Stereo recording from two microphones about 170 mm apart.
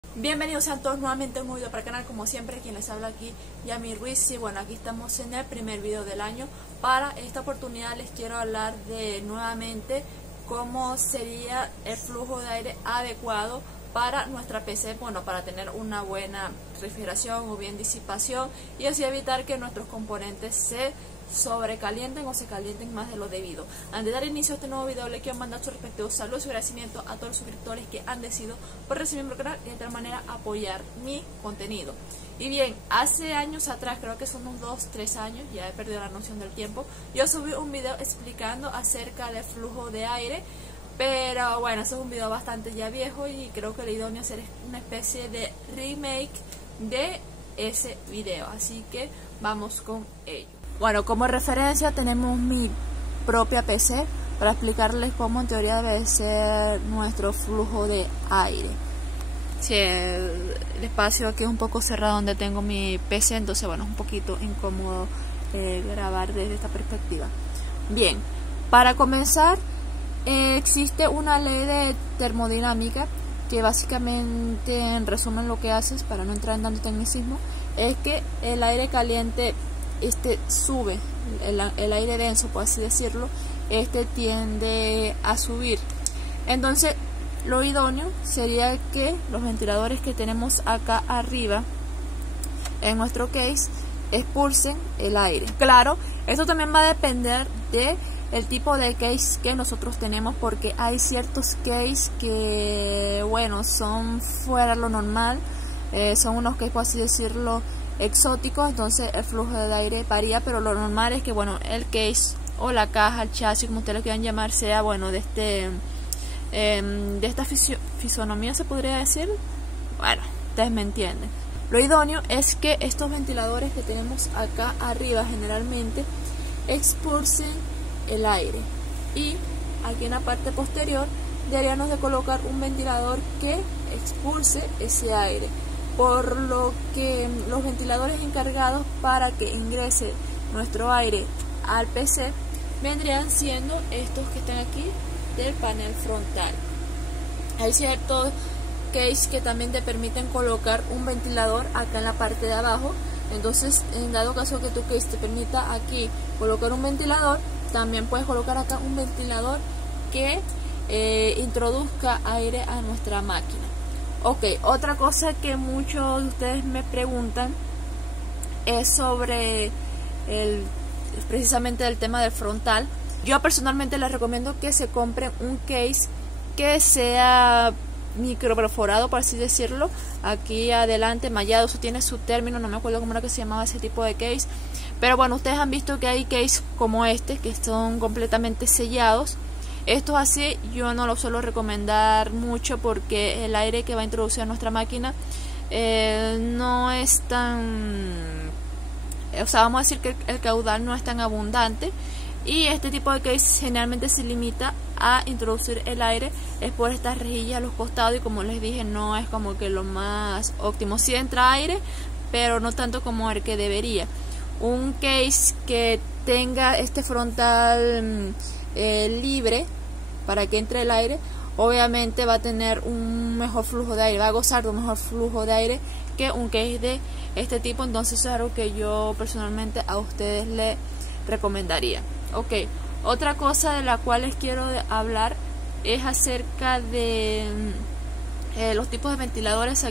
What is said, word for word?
Bienvenidos a todos nuevamente a un video para el canal, como siempre quien les habla aquí, Yami Ruiz. Y bueno, aquí estamos en el primer video del año. Para esta oportunidad les quiero hablar de nuevamente cómo sería el flujo de aire adecuado para nuestra P C, bueno, para tener una buena refrigeración o bien disipación y así evitar que nuestros componentes se sobrecalienten o se calienten más de lo debido. Antes de dar inicio a este nuevo video, le quiero mandar su respectivo saludo y su agradecimiento a todos los suscriptores que han decidido por recibir mi canal y de tal manera apoyar mi contenido. Y bien, hace años atrás, creo que son unos dos, tres años, ya he perdido la noción del tiempo, yo subí un video explicando acerca del flujo de aire. Pero bueno, eso es un video bastante ya viejo y creo que lo idóneo hacer una especie de remake de ese video. Así que vamos con ello. Bueno, como referencia tenemos mi propia P C para explicarles cómo en teoría debe ser nuestro flujo de aire. Sí, el, el espacio aquí es un poco cerrado donde tengo mi P C, entonces bueno, es un poquito incómodo eh, grabar desde esta perspectiva. Bien, para comenzar, Eh, existe una ley de termodinámica que básicamente, en resumen, lo que hace, para no entrar en tanto tecnicismo, es que el aire caliente este sube, el, el aire denso, por así decirlo, este tiende a subir. Entonces lo idóneo sería que los ventiladores que tenemos acá arriba en nuestro case expulsen el aire. Claro, esto también va a depender de el tipo de case que nosotros tenemos, porque hay ciertos case que, bueno, son fuera de lo normal, eh, son unos case, por así decirlo, exóticos, entonces el flujo de aire varía, pero lo normal es que, bueno, el case o la caja, el chasis, como ustedes lo quieran llamar, sea, bueno, de este eh, de esta fisonomía, se podría decir. Bueno, ustedes me entienden. Lo idóneo es que estos ventiladores que tenemos acá arriba generalmente expulsen el aire, y aquí en la parte posterior deberíamos de colocar un ventilador que expulse ese aire, por lo que los ventiladores encargados para que ingrese nuestro aire al P C vendrían siendo estos que están aquí del panel frontal. Hay ciertos case que también te permiten colocar un ventilador acá en la parte de abajo, entonces en dado caso que tu case te permita aquí colocar un ventilador, también puedes colocar acá un ventilador que eh, introduzca aire a nuestra máquina. Ok, otra cosa que muchos de ustedes me preguntan es sobre el, precisamente el tema del frontal. Yo personalmente les recomiendo que se compren un case que sea microperforado, por así decirlo, aquí adelante, mallado. Eso tiene su término, no me acuerdo cómo era que se llamaba ese tipo de case, pero bueno, ustedes han visto que hay case como este que son completamente sellados. Estos así yo no los suelo recomendar mucho, porque el aire que va a introducir a nuestra máquina eh, no es tan, o sea, vamos a decir que el caudal no es tan abundante, y este tipo de case generalmente se limita a introducir el aire es por estas rejillas a los costados, y como les dije, no es como que lo más óptimo. Sí entra aire, pero no tanto como el que debería. Un case que tenga este frontal eh, libre para que entre el aire, obviamente va a tener un mejor flujo de aire, va a gozar de un mejor flujo de aire que un case de este tipo. Entonces es algo que yo personalmente a ustedes les recomendaría. Ok, otra cosa de la cual les quiero hablar es acerca de eh, los tipos de ventiladores.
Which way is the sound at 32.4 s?
10° right (ahead or behind).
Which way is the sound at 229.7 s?
15° right (ahead or behind).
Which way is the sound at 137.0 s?
20° left (ahead or behind).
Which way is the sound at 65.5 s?
15° left (ahead or behind).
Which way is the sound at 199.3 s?
5° left (ahead or behind).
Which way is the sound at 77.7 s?
20° left (ahead or behind).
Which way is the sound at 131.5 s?
15° left (ahead or behind).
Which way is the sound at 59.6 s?
5° right (ahead or behind).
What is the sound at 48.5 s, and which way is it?
A woman's voice, 10° right (ahead or behind).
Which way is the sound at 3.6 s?
5° right (ahead or behind).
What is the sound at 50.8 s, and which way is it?
A woman's voice, centre (ahead or behind).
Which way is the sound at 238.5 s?
5° left (ahead or behind).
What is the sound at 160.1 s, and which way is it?
A woman's voice, 30° left (ahead or behind).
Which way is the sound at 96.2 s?
15° left (ahead or behind).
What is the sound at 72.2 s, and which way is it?
A woman's voice, 20° left (ahead or behind).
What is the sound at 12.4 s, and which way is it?
A woman's voice, 10° right (ahead or behind).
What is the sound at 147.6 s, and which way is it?
A woman's voice, 35° left (ahead or behind).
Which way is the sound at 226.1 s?
5° right (ahead or behind).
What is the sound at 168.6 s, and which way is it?
A woman's voice, 10° left (ahead or behind).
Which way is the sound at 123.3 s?
20° left (ahead or behind).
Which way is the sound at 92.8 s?
15° left (ahead or behind).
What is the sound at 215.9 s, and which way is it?
Speech, 15° right (ahead or behind).